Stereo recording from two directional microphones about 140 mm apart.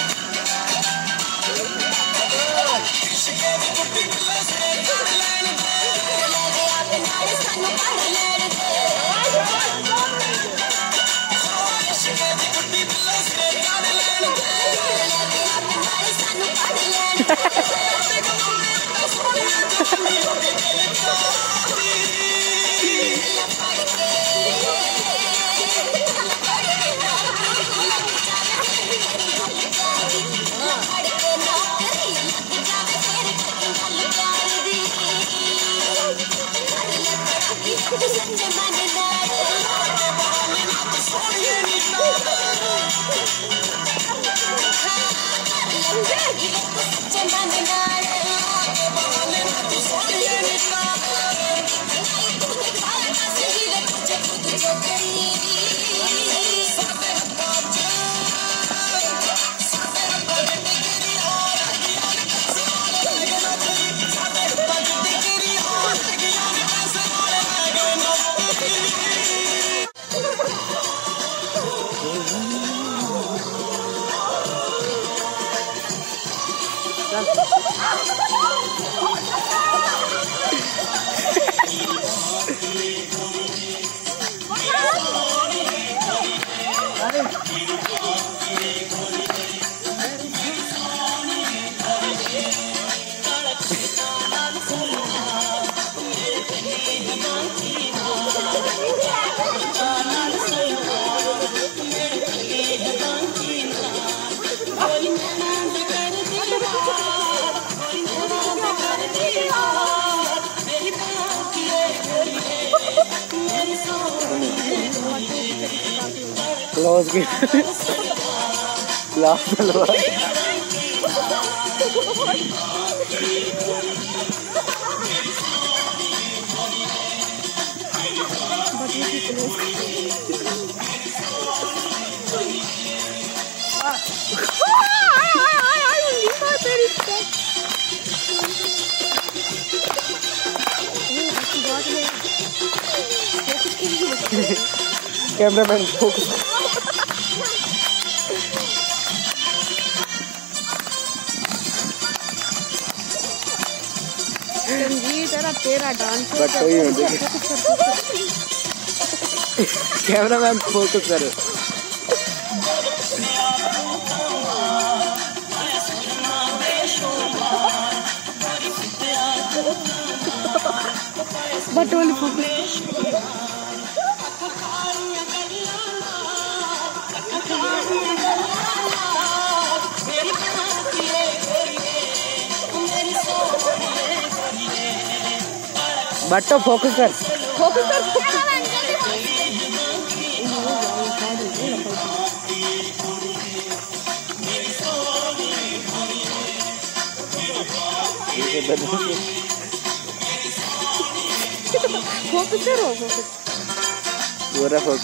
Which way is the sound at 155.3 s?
25° right (ahead or behind).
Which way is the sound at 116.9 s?
15° right (ahead or behind).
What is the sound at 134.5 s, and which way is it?
Music, 70° right (ahead or behind).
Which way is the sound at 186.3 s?
20° right (ahead or behind).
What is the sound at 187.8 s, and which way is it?
Speech, 35° right (ahead or behind).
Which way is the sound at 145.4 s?
10° right (ahead or behind).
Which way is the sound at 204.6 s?
15° right (ahead or behind).